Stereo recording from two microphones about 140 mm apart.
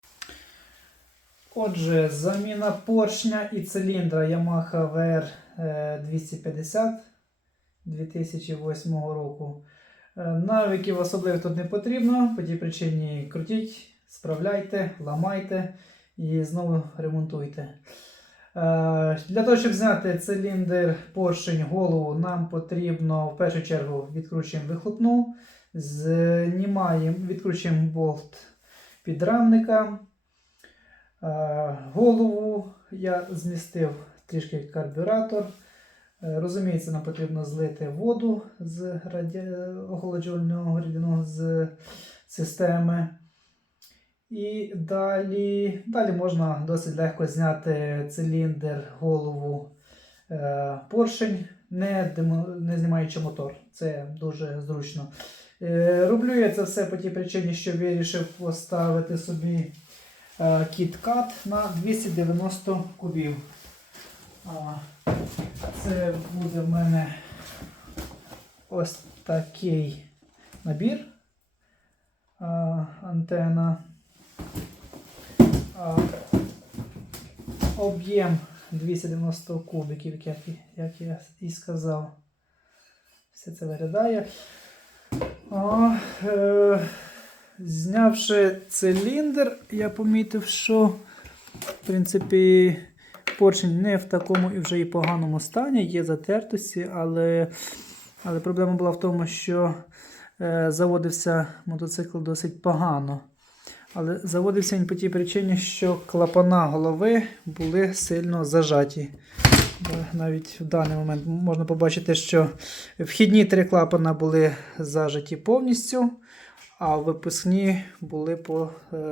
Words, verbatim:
Отже, заміна поршня і циліндра Yamaha ве ар двісті п'ятдесят дві тисячі восьмого року. Навиків особливо тут не потрібно, по тій причині крутіть, справляйте, ламайте і знову ремонтуйте. Для того, щоб зняти циліндр, поршень, голову, нам потрібно в першу чергу відкручуємо вихлопну, знімаємо, відкручуємо болт підрамника. Голову я змістив трішки карбюратор. Розуміється, нам потрібно злити воду з раді... охолоджувального рідину з системи. І далі, далі можна досить легко зняти циліндр, голову, е, поршень, не, не знімаючи мотор. Це дуже зручно. Е, роблю я це все по тій причині, що вирішив поставити собі е, KitKat на двісті дев'яносто кубів. А, це буде в мене ось такий набір. А, антена. Об'єм двісті дев'яносто кубиків, як, як я і сказав. Все це виглядає. А, е, знявши циліндр, я помітив, що в принципі поршень не в такому і вже і поганому стані, є затертості, але, але проблема була в тому, що е, заводився мотоцикл досить погано. Але заводився він по тій причині, що клапана голови були сильно зажаті. Навіть в даний момент можна побачити, що вхідні три клапана були зажаті повністю, а випускні були по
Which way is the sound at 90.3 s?
30° left (ahead or behind).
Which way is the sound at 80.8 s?
20° left (ahead or behind).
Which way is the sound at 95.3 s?
15° left (ahead or behind).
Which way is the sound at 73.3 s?
15° left (ahead or behind).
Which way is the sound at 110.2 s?
Centre (ahead or behind).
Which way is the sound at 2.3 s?
30° left (ahead or behind).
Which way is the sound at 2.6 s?
20° left (ahead or behind).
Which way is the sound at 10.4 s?
20° left (ahead or behind).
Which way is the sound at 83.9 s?
15° left (ahead or behind).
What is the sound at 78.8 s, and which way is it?
Speech, 15° left (ahead or behind).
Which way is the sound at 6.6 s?
20° left (ahead or behind).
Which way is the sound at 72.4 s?
15° left (ahead or behind).